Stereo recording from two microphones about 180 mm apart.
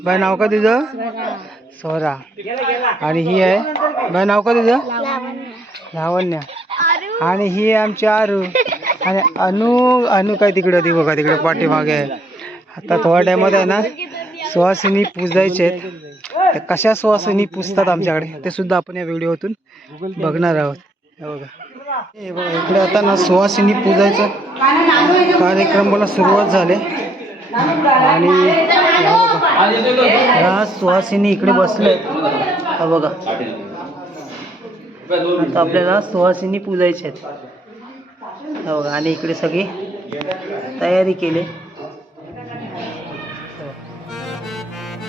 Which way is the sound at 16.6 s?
10° left (ahead or behind).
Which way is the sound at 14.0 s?
65° left (ahead or behind).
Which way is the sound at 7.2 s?
10° left (ahead or behind).